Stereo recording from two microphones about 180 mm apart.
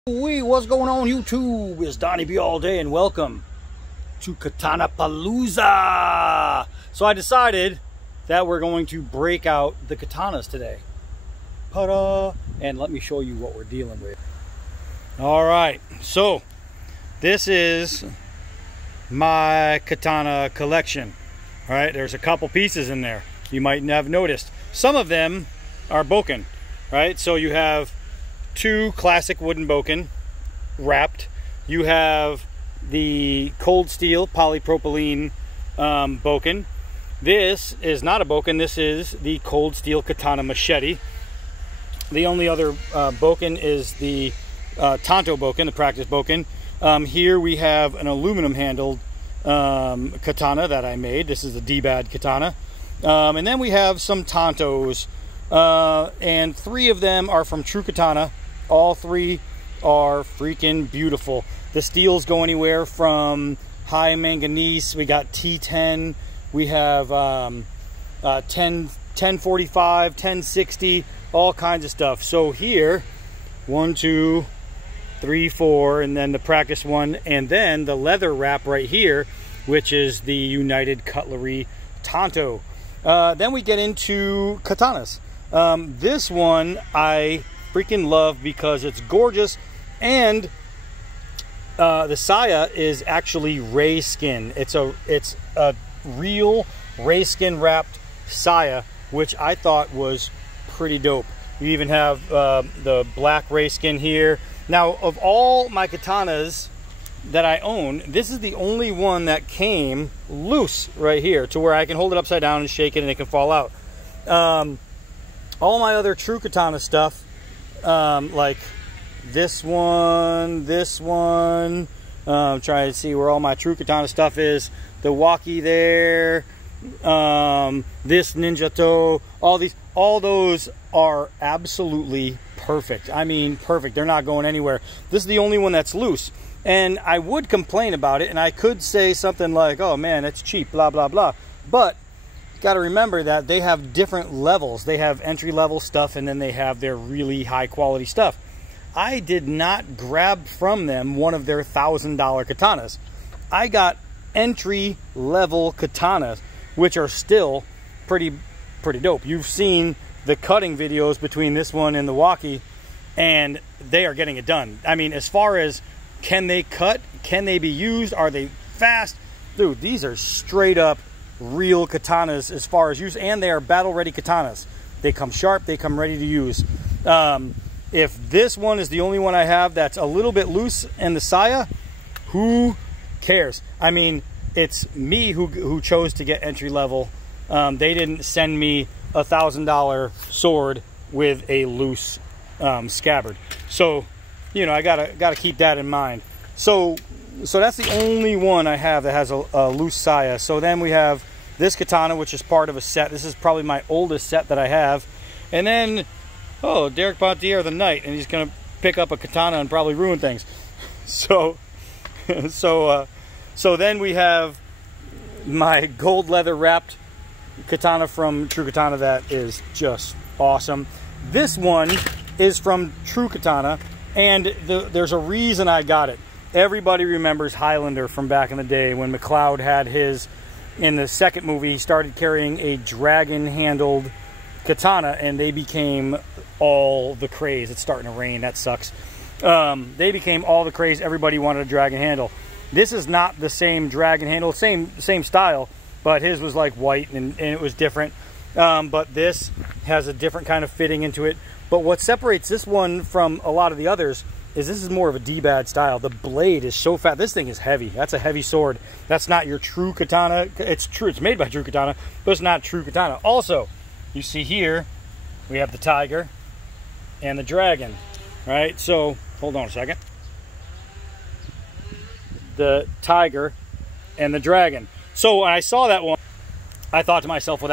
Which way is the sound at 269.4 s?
Centre (ahead or behind).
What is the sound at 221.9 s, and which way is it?
Speech, 40° right (ahead or behind).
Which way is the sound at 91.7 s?
10° right (ahead or behind).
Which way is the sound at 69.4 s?
15° right (ahead or behind).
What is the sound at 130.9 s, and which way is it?
Speech, 20° right (ahead or behind).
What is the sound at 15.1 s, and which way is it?
Speech, 5° right (ahead or behind).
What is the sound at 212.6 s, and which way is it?
Speech, 15° right (ahead or behind).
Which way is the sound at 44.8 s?
20° right (ahead or behind).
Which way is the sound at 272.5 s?
10° right (ahead or behind).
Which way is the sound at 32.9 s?
10° left (ahead or behind).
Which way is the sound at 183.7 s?
20° right (ahead or behind).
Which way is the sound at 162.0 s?
15° right (ahead or behind).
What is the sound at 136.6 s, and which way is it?
Mantra, 10° right (ahead or behind).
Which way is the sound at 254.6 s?
10° right (ahead or behind).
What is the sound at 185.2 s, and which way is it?
Speech, 15° right (ahead or behind).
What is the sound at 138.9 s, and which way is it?
Speech, 20° right (ahead or behind).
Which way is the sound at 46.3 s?
15° right (ahead or behind).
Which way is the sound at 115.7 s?
20° right (ahead or behind).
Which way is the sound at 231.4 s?
15° right (ahead or behind).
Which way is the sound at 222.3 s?
15° right (ahead or behind).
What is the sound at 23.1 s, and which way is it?
Speech, 5° left (ahead or behind).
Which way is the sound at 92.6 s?
15° right (ahead or behind).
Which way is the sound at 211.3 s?
10° right (ahead or behind).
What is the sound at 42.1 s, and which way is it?
Speech, 10° right (ahead or behind).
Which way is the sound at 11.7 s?
Centre (ahead or behind).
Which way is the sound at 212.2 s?
10° right (ahead or behind).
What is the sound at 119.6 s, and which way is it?
Mantra, 15° right (ahead or behind).